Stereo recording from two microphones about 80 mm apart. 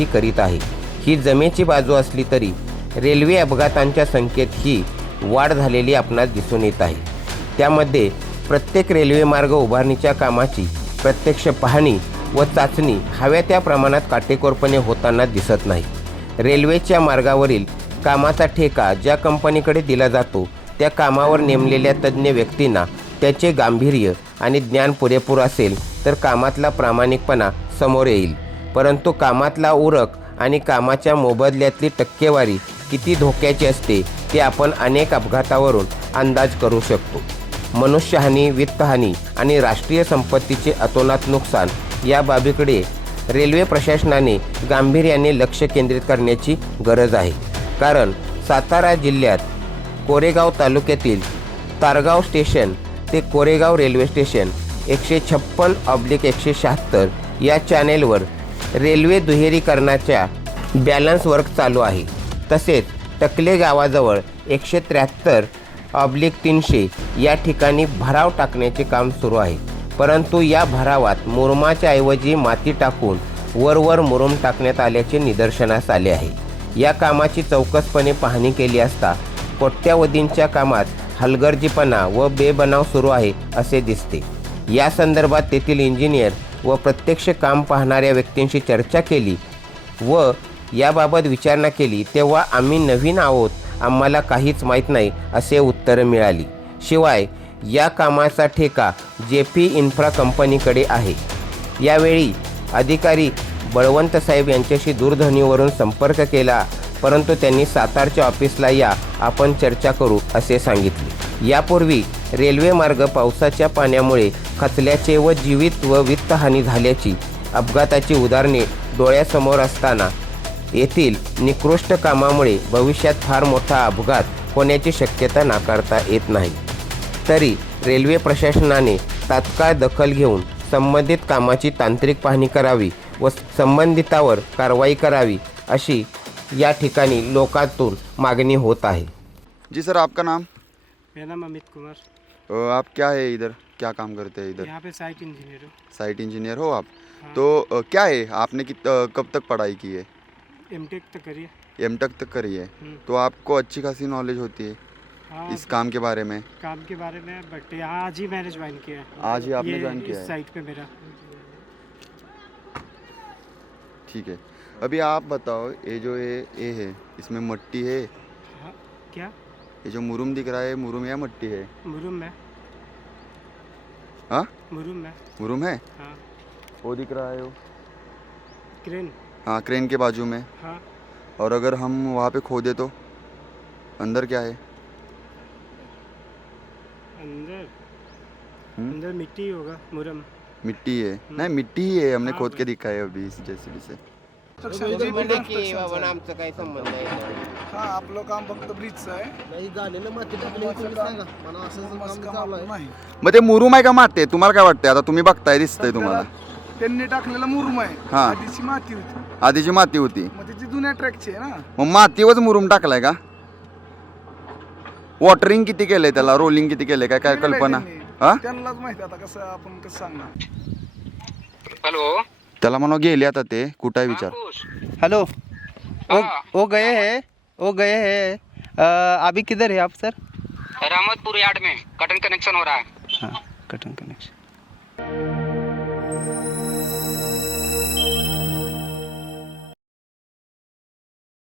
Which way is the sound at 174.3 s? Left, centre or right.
Centre.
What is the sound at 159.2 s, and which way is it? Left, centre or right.
Speech, right.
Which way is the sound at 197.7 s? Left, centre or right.
Centre.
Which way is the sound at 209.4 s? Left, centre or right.
Right.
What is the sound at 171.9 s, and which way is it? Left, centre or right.
Speech, centre.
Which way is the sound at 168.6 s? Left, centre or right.
Centre.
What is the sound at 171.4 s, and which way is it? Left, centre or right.
Speech, centre.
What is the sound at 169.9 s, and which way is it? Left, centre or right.
Speech, centre.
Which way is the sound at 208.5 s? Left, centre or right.
Centre.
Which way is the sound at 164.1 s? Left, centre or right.
Centre.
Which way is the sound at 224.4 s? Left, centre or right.
Centre.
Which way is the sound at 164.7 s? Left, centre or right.
Centre.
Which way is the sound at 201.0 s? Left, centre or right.
Right.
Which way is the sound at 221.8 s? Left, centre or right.
Centre.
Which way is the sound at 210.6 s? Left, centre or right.
Centre.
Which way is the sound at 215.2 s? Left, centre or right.
Centre.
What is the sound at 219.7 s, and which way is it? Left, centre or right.
Speech, centre.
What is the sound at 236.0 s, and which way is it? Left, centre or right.
Music, centre.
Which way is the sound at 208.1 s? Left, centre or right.
Right.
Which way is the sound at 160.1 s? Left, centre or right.
Centre.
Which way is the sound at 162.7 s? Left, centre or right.
Right.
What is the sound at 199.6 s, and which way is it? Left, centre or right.
Speech, right.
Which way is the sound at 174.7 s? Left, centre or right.
Centre.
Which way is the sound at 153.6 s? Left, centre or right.
Centre.